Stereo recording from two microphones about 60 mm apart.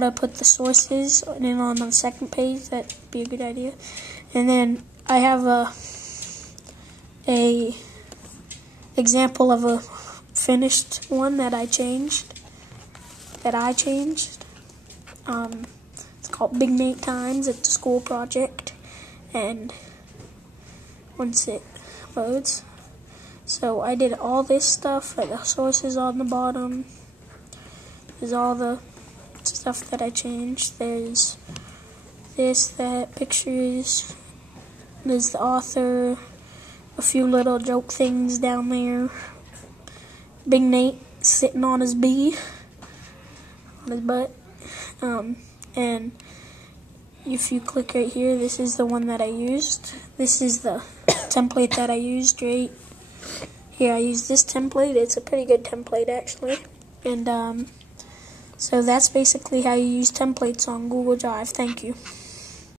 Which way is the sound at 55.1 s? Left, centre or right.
Centre.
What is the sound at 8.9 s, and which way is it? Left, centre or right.
Speech, right.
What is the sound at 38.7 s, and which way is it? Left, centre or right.
A woman's voice, right.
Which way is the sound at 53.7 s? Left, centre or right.
Right.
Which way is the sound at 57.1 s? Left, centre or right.
Right.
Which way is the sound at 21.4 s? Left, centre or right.
Right.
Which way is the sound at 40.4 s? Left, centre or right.
Right.